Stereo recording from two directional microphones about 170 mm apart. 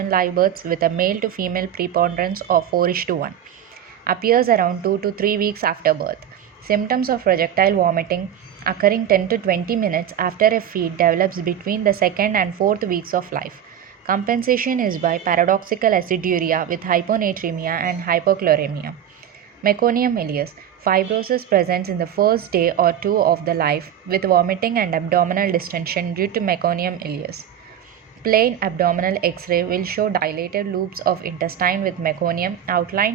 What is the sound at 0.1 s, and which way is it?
A woman's voice, 55° right (ahead or behind).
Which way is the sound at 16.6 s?
55° right (ahead or behind).